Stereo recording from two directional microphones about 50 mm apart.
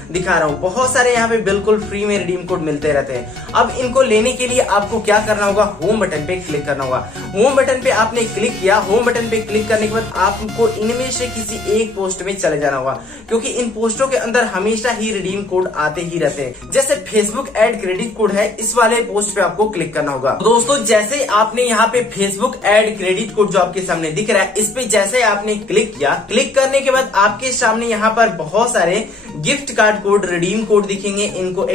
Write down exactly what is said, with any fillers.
दिखा रहा हूँ। बहुत सारे यहाँ पे बिल्कुल फ्री में रिडीम कोड मिलते रहते हैं। अब इनको लेने के लिए आपको क्या करना होगा, होम बटन पे क्लिक करना होगा। होम बटन पे आपने क्लिक किया, होम बटन पे क्लिक करने के बाद आपको इनमें से किसी एक पोस्ट में चले जाना होगा, क्योंकि इन पोस्टों के अंदर हमेशा ही रिडीम कोड आते ही रहते हैं। जैसे फेसबुक एड क्रेडिट कोड है, इस वाले पोस्ट पे आपको क्लिक करना होगा। दोस्तों जैसे आपने यहाँ पे फेसबुक एड क्रेडिट कोड जो आपके सामने दिख रहा है, इस पे जैसे आपने क्लिक किया, क्लिक करने के बाद आपके सामने यहाँ पर बहुत सारे gift card code, redeem code दिखेंगे। इनको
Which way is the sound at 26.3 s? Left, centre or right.
Centre.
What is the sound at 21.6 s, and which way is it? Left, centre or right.
Speech, left.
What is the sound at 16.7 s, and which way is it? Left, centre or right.
A woman's voice, centre.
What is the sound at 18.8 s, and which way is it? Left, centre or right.
Speech, left.